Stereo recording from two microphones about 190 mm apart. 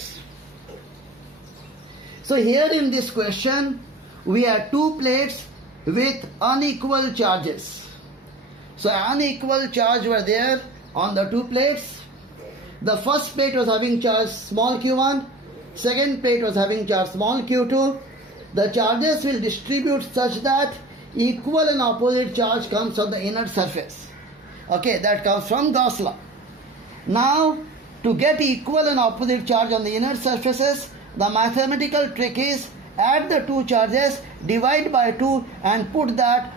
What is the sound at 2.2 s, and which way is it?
Speech, 20° right (ahead or behind).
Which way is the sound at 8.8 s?
35° right (ahead or behind).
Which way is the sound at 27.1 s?
35° right (ahead or behind).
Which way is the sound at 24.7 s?
45° right (ahead or behind).